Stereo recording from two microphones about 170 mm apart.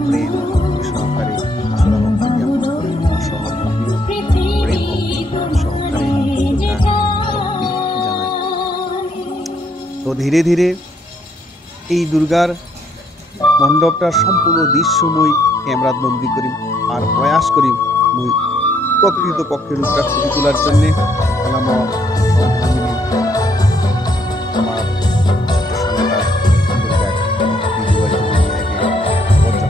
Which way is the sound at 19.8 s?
15° left (ahead or behind).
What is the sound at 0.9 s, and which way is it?
Music, 35° left (ahead or behind).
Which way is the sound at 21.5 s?
20° left (ahead or behind).